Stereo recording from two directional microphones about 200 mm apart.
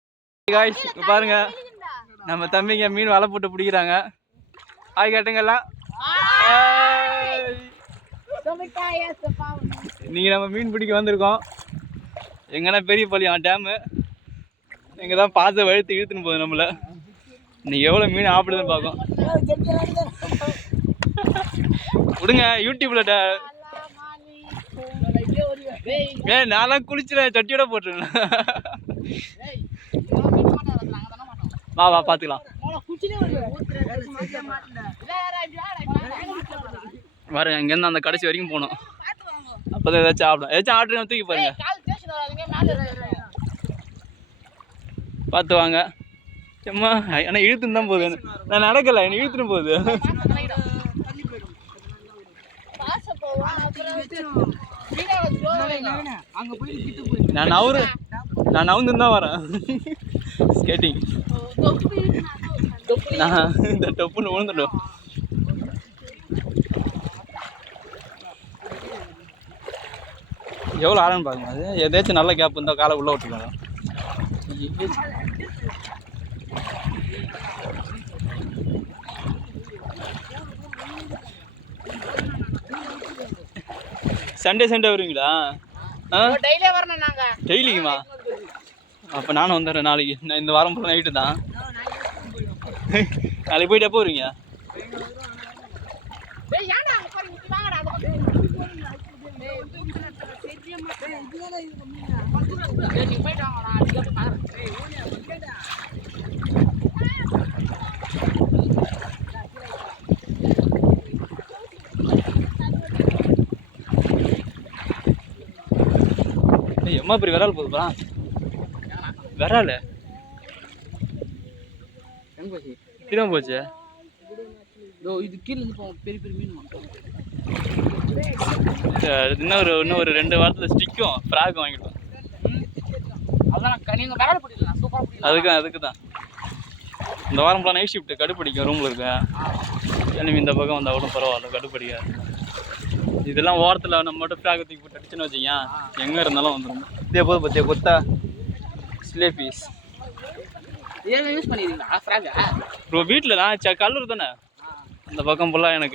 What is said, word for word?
Guys பாருங்க நம்ம தம்பிங்க மீன் வலை போட்டு பிடிக்கிறாங்க. ஆய் காட்டுங்கலாம். நீங்க நம்ம மீன் பிடிக்க வந்திருக்கோம். எங்கன்னா பெரிய பள்ளியம் டேமு. இங்கே தான் பாசை வழுத்து இழுத்துன்னு போகுது நம்மள. இன்னைக்கு எவ்வளோ மீன் ஆப்பிடுதுன்னு பார்க்கும். விடுங்க யூடியூப்ல ஏ நான்லாம் குளிச்சுறேன் சட்டியோட போட்டுருங்க. வா வா பார்த்துக்கலாம். பாருங்க இங்கேருந்து அந்த கடைசி வரைக்கும் போகணும். அப்போதான் ஏதாச்சும் ஆப்பிடும். ஏதாச்சும் ஆர்டர் தூக்கி பாருங்க. பார்த்து வாங்க. சும்மா ஆனால் இழுத்துன்னு தான் போகுது. நான் நடக்கலை என்ன இழுத்துன்னு போகுது. நான் நவரு நான் நவுந்துன்னு தான் வரேன். ஸ்கேட்டிங் நான் இந்த டொப்புன்னு விழுந்துட்டோம். எவ்வளோ ஆழம்னு பார்க்கணும். அது எதாச்சும் நல்ல கேப் இருந்தால் காலை உள்ளே விட்டுக்கலாம். சண்டே சண்டே வருவீங்களா? டெய்லிக்குமா? அப்போ நானும் வந்துடுறேன் நாளைக்கு. நான் இந்த வாரம் ஃபுல்லாக நைட்டு தான். நாளைக்கு போயிட்டு எப்போ வருவீங்க? எம்மா இப்படி விரால் போகுதுப்பா. விரால் எங்க போச்சு? கீழே போச்சு. இது கீழே பெரிய பெரிய மீன் இன்னும் ஒரு இன்னும் ஒரு ரெண்டு வாரத்தில் ஸ்டிக்கும் ஃப்ராகும் வாங்கிடுவோம். அதுக்கு அதுக்கு தான் இந்த வாரம் ஃபுல்லாக நைட் ஷிஃப்ட்டு கடுப்படிக்கும். ரூமில் இருக்கேன். எனக்கு இந்த பக்கம் வந்தால் கூட பரவாயில்ல, கடுப்படிக்காது. இதெல்லாம் ஓரத்தில் நம்ம மட்டும் ஃப்ராக் தூக்கி போட்டு அடிச்சுன்னு வச்சிங்க எங்கே இருந்தாலும் வந்துடும். இதே போது பற்றிய கொத்தா ஸ்லே பீஸ் யூஸ் பண்ணிடுறீங்களா ஃப்ராக்? ப்ரோ வீட்டில் தான் கல்லூர் தானே அந்த பக்கம் ஃபுல்லாக எனக்கு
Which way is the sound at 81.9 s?
45° right (ahead or behind).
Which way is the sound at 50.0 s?
35° right (ahead or behind).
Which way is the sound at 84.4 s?
5° right (ahead or behind).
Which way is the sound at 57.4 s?
Centre (ahead or behind).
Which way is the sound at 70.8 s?
15° left (ahead or behind).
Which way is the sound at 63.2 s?
5° right (ahead or behind).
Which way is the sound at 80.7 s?
Centre (ahead or behind).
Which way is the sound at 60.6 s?
10° left (ahead or behind).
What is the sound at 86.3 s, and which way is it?
Speech, 60° right (ahead or behind).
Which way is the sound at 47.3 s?
Centre (ahead or behind).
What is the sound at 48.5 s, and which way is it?
Speech, 10° right (ahead or behind).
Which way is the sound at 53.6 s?
50° right (ahead or behind).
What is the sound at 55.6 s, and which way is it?
Speech, 20° right (ahead or behind).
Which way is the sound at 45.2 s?
20° left (ahead or behind).